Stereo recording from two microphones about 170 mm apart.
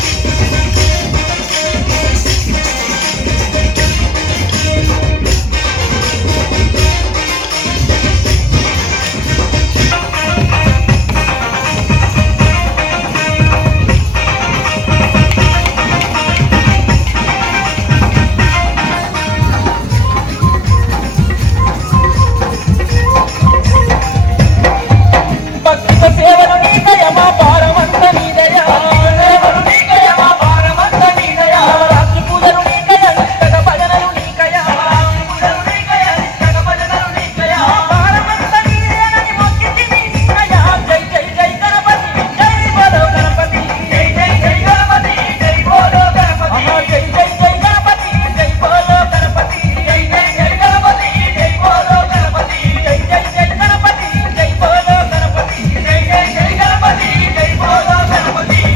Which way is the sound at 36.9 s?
15° left (ahead or behind).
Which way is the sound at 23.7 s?
45° left (ahead or behind).